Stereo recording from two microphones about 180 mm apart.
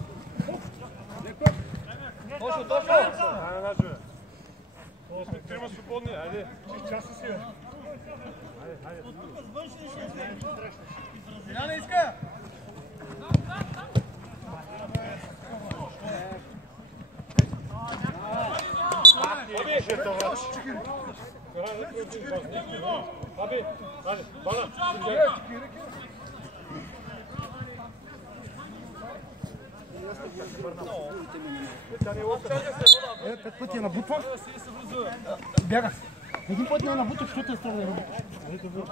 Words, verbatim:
Точно, точно! Айде, Наджо. Трима свободни, айде. Части си, бе. Айде, айде. Сега не иска! Abi, hadi, bana. Е, пет пъти я набутва. Бягах. Един път не я набутва, защото е става да я набутваш.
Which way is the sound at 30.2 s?
10° left (ahead or behind).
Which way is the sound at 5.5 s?
Centre (ahead or behind).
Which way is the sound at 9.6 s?
40° right (ahead or behind).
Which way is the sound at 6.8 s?
60° right (ahead or behind).